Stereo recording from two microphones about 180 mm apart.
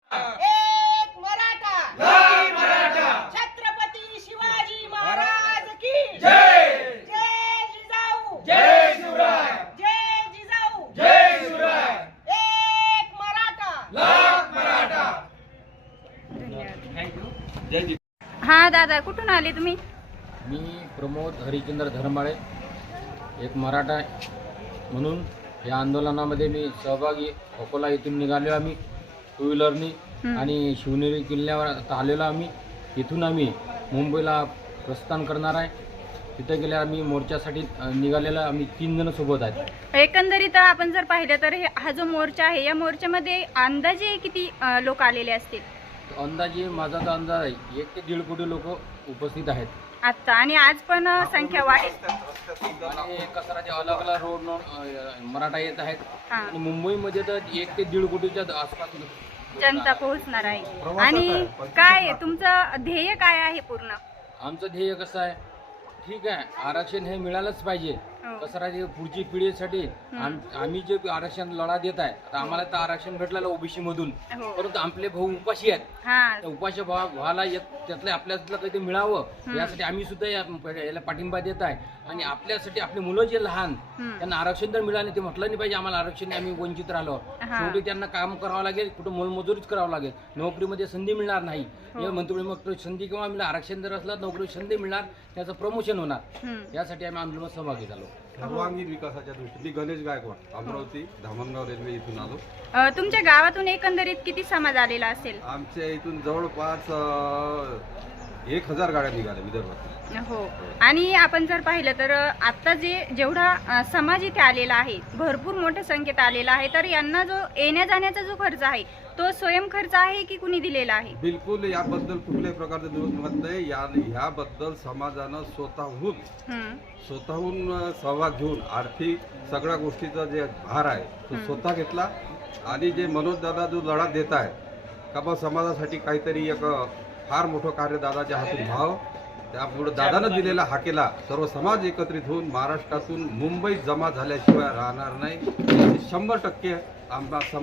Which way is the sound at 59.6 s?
10° right (ahead or behind).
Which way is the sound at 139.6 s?
5° right (ahead or behind).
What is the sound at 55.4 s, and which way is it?
A man's voice, centre (ahead or behind).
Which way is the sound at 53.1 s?
5° left (ahead or behind).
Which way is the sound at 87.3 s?
10° right (ahead or behind).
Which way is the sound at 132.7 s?
Centre (ahead or behind).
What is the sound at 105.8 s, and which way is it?
Speech, centre (ahead or behind).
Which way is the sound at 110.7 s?
5° right (ahead or behind).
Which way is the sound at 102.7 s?
5° right (ahead or behind).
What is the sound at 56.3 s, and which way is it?
A woman's voice, 10° right (ahead or behind).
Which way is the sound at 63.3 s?
10° right (ahead or behind).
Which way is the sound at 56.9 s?
Centre (ahead or behind).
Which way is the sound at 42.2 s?
5° right (ahead or behind).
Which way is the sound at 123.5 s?
Centre (ahead or behind).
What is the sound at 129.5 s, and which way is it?
A man's voice, centre (ahead or behind).